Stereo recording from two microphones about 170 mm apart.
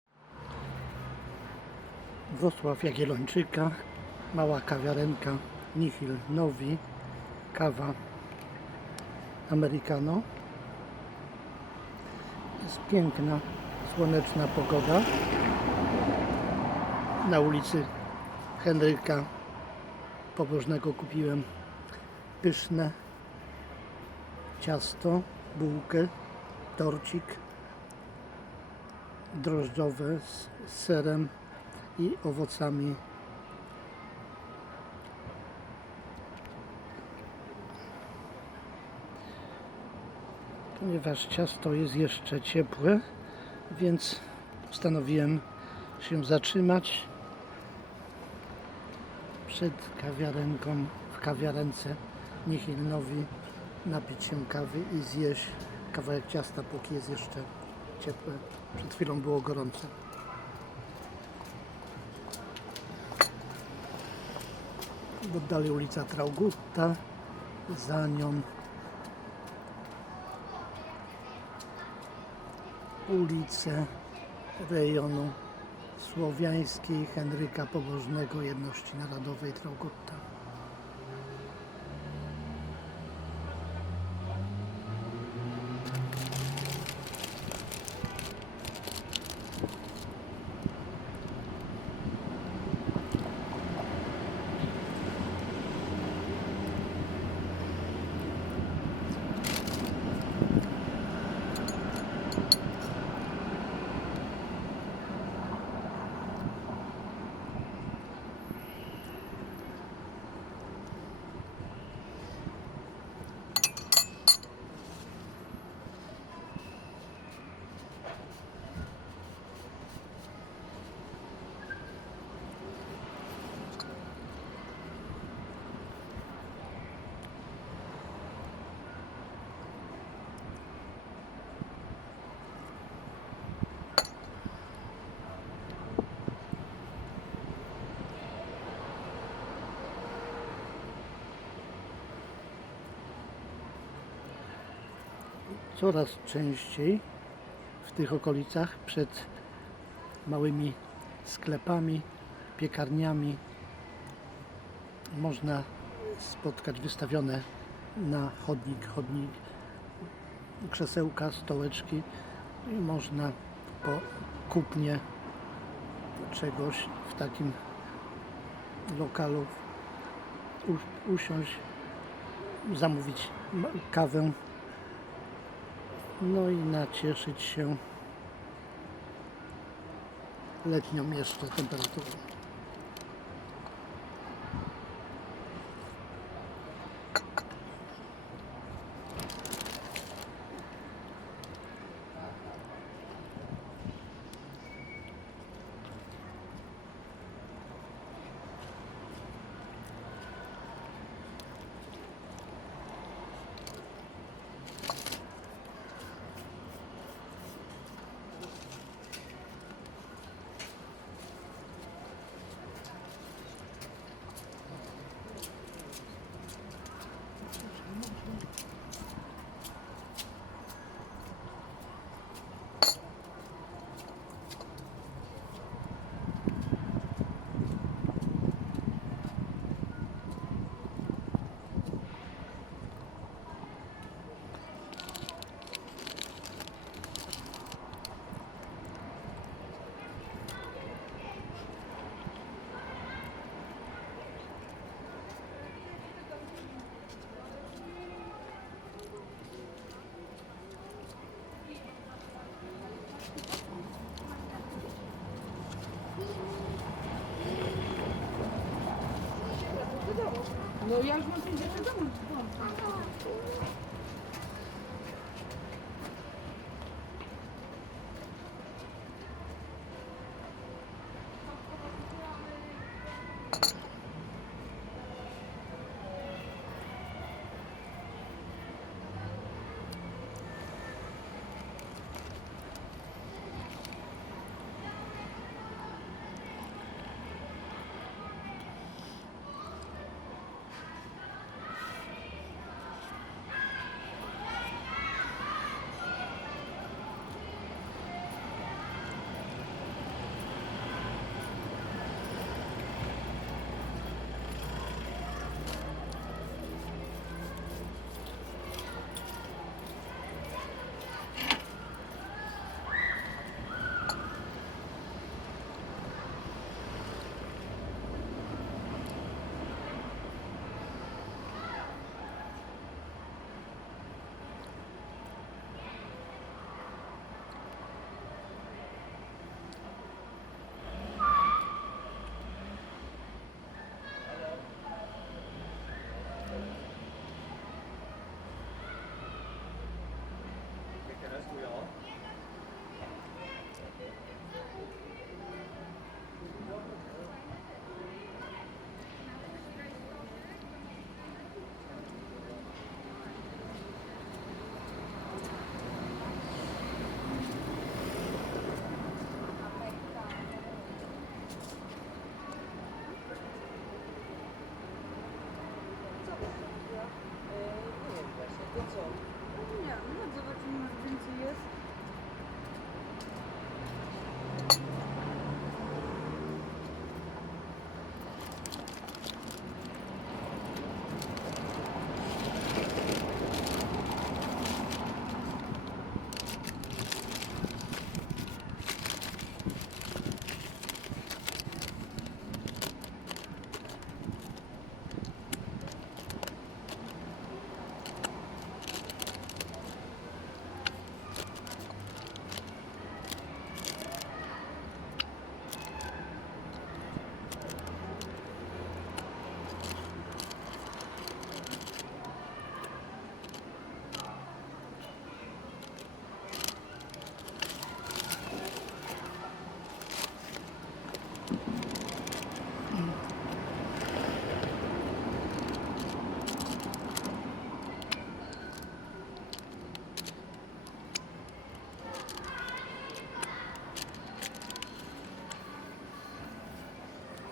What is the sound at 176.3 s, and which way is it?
Speech, 10° left (ahead or behind).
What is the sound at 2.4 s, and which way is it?
Speech, 10° left (ahead or behind).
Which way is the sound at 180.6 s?
20° left (ahead or behind).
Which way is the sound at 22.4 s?
20° left (ahead or behind).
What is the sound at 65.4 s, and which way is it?
Speech, 15° left (ahead or behind).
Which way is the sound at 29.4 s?
15° left (ahead or behind).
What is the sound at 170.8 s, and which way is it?
Speech, 10° left (ahead or behind).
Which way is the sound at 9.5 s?
10° right (ahead or behind).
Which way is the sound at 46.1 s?
5° left (ahead or behind).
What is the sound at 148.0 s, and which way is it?
Speech, 10° left (ahead or behind).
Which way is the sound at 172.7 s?
10° left (ahead or behind).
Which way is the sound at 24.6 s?
15° left (ahead or behind).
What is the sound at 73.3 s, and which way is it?
Speech, 15° left (ahead or behind).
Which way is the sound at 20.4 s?
5° left (ahead or behind).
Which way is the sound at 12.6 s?
15° right (ahead or behind).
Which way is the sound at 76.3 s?
15° left (ahead or behind).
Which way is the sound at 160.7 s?
15° left (ahead or behind).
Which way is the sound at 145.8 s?
10° left (ahead or behind).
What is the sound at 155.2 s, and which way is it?
Speech, 5° left (ahead or behind).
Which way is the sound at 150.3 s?
10° left (ahead or behind).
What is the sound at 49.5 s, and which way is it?
Speech, 10° left (ahead or behind).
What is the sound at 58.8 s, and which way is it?
Speech, 15° left (ahead or behind).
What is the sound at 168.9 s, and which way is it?
Speech, 15° left (ahead or behind).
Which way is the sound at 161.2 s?
10° left (ahead or behind).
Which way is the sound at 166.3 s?
15° left (ahead or behind).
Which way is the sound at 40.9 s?
10° left (ahead or behind).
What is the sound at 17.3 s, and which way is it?
Speech, centre (ahead or behind).